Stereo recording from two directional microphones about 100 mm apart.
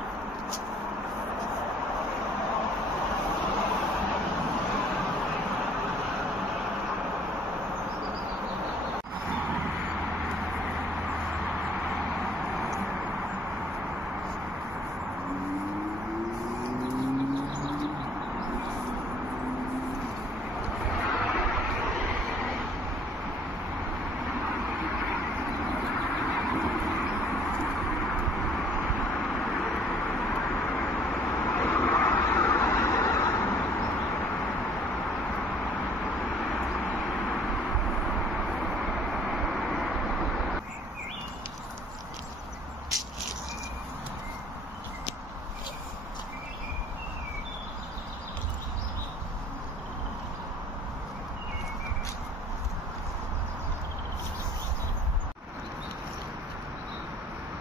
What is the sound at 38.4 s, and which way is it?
Vehicle, centre (ahead or behind).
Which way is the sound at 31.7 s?
20° left (ahead or behind).